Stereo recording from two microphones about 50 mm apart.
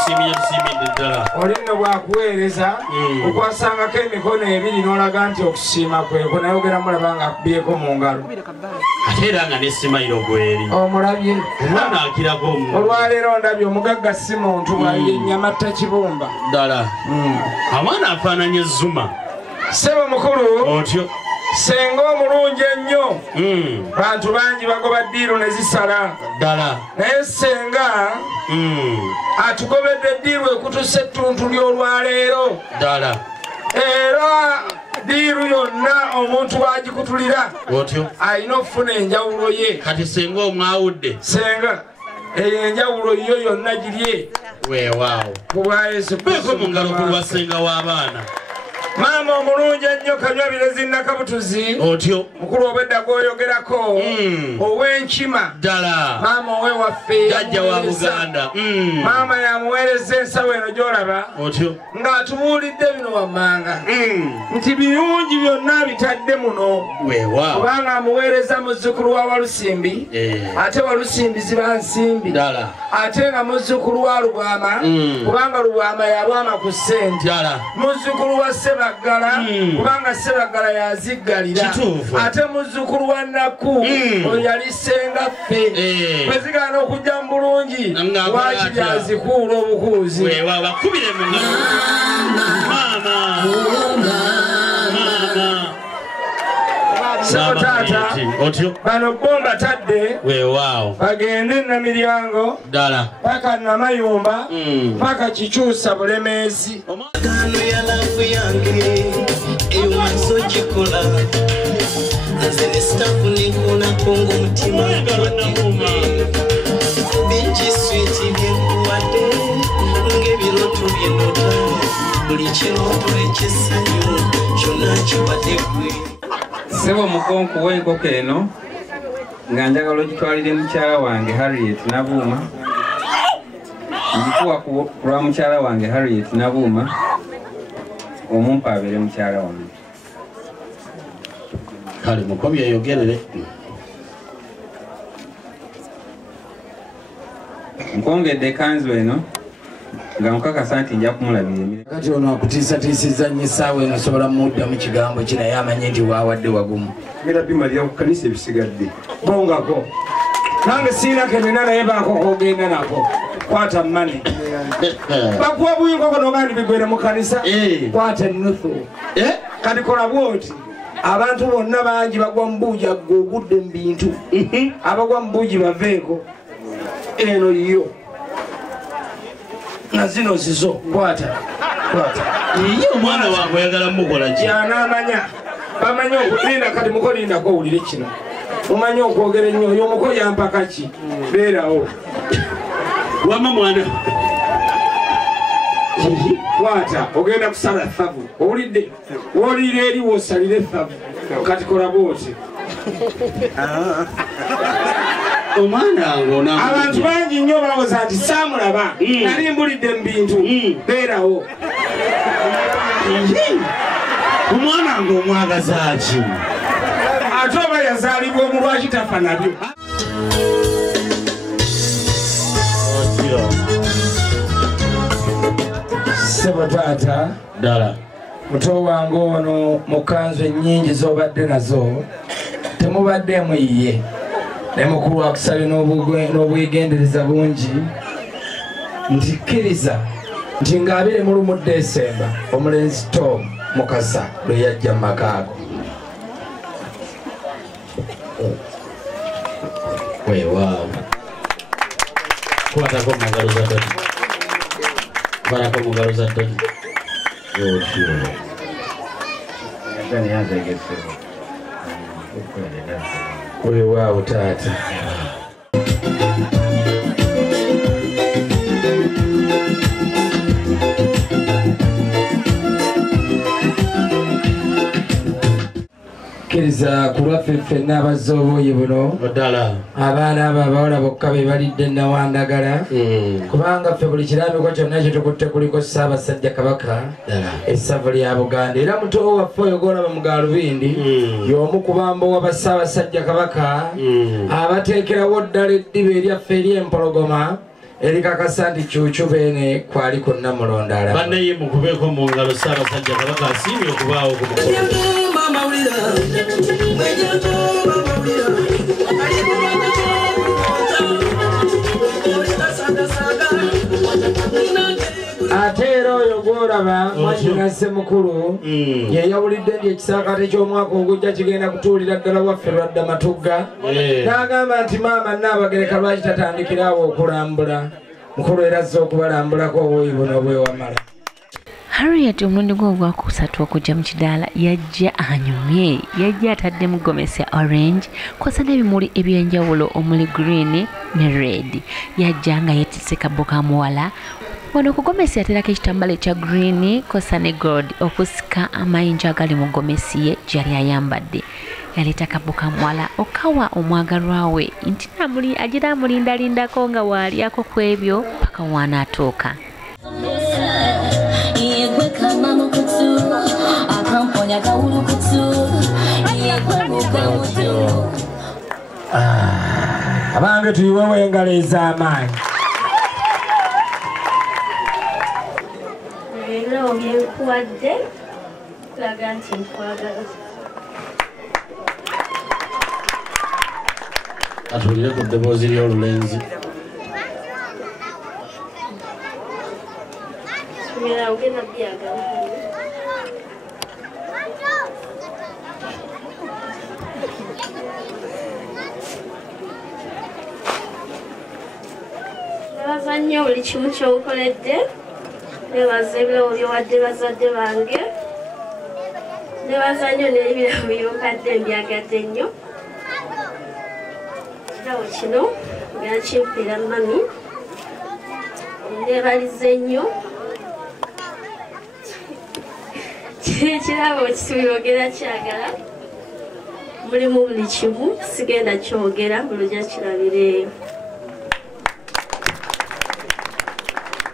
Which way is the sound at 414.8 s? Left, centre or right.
Centre.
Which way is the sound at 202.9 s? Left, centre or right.
Centre.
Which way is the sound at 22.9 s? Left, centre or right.
Centre.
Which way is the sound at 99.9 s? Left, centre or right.
Centre.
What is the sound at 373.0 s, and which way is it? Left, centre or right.
Applause, centre.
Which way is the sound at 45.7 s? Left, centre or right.
Centre.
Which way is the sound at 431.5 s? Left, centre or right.
Centre.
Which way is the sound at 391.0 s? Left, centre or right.
Centre.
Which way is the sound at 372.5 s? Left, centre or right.
Centre.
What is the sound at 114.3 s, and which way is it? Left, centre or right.
Music, centre.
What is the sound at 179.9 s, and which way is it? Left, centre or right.
A man's voice, centre.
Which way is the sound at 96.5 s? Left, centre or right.
Centre.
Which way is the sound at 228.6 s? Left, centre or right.
Centre.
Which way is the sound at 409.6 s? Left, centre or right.
Centre.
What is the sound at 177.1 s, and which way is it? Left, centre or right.
A man's voice, centre.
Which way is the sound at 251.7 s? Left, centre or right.
Centre.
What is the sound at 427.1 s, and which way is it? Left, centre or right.
A woman's voice, centre.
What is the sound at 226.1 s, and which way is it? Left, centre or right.
A man's voice, centre.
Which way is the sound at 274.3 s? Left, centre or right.
Centre.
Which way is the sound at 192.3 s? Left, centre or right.
Centre.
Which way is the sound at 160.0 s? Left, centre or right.
Centre.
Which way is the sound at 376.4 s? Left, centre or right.
Centre.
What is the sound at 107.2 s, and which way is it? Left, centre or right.
Music, centre.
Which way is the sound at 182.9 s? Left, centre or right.
Centre.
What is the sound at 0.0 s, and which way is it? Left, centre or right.
Speech, centre.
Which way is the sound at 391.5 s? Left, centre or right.
Centre.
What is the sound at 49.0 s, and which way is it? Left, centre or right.
Music, centre.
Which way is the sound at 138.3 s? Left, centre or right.
Centre.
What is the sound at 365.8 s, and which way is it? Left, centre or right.
Speech, centre.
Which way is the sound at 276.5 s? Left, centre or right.
Centre.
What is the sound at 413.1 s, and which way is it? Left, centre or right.
Children playing, centre.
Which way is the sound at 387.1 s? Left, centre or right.
Centre.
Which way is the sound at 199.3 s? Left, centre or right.
Centre.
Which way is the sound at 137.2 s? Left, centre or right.
Centre.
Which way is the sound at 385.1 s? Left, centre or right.
Centre.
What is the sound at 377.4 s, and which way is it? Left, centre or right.
Speech, centre.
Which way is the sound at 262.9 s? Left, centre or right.
Centre.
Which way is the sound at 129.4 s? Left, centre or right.
Centre.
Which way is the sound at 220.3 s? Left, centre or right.
Centre.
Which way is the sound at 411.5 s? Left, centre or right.
Centre.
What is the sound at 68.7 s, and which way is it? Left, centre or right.
A man's voice, centre.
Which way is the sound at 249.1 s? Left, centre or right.
Centre.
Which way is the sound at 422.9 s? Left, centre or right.
Centre.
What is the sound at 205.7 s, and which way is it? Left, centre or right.
A man's voice, centre.